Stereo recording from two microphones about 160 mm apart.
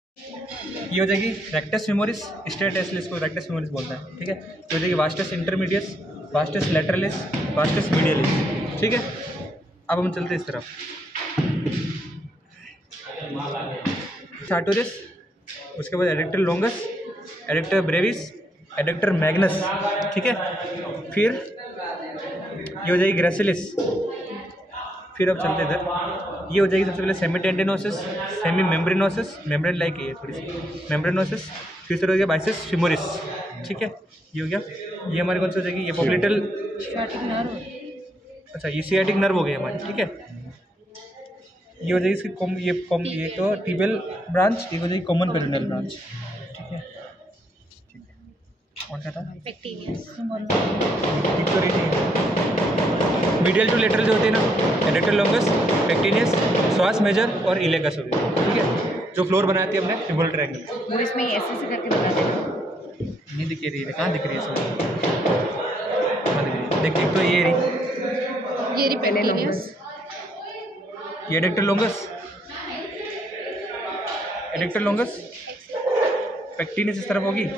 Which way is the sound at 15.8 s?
10° left (ahead or behind).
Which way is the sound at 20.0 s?
5° left (ahead or behind).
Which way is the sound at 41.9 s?
5° right (ahead or behind).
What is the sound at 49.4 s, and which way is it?
A woman's voice, 35° right (ahead or behind).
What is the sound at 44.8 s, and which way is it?
A man's voice, 25° left (ahead or behind).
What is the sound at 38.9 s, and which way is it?
Speech, centre (ahead or behind).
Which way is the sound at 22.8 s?
10° left (ahead or behind).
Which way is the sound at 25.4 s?
5° left (ahead or behind).